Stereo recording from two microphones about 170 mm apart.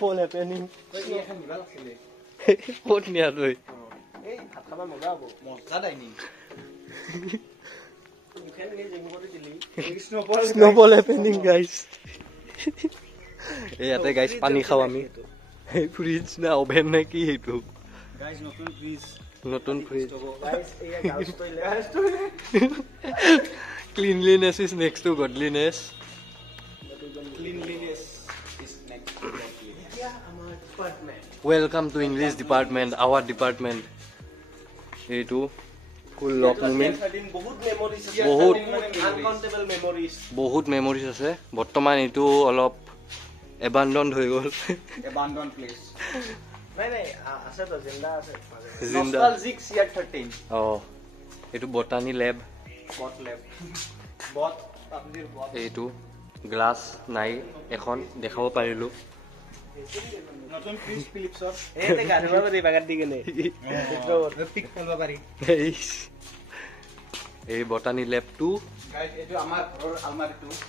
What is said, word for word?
โคตรเลยเป็นนิ่งเฮ้ยแค่หมูแล้วสิโคตรเนี่ยเลยเฮ้ยผัดข้าวหมูแล้วบุหมดซะได้นี่แค่นี้ยังไม่ได้กินเลยสโนว์บอลสโนว์บอลเลยเป็นนิ่ง guys เฮ้ยแต่ guys পানি খাওয়া আমি এই ফ্রিজ না ওভেন নাকি এইটো guys নতুন ফ্রিজ নতুন ফ্রিজ guys এই girls toilet girls toilet cleanliness is next to godliness cleanliness is next to godliness yeah our department welcome to English department our department এইটো cool lock moment বহুত memories আছে বহুত uncountable memories বহুত memories আছে বৰ্তমান এইটো অলপ abandoned হৈ গল abandoned place নাই নাই আছে তো জিন্দা আছে nostalgic C R thirteen ও এটো botany lab bot lab bot আপনিৰ bot এটো গ্লাস নাই এখন দেখাব পাৰিলো নতুন ফ্রিজ ফিলিপছৰ এতে গাড়ীৰ বাবে বাগাত দি গলে এটো পিক কৰিব পাৰি এই botany lab two গাইস এটো আমাৰ ঘৰৰ আলমাৰিটো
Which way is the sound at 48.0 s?
35° left (ahead or behind).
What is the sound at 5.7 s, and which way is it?
Speech, 30° left (ahead or behind).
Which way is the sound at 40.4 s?
Centre (ahead or behind).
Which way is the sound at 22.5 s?
Centre (ahead or behind).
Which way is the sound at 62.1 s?
80° right.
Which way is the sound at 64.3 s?
60° right (ahead or behind).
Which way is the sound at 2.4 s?
10° left (ahead or behind).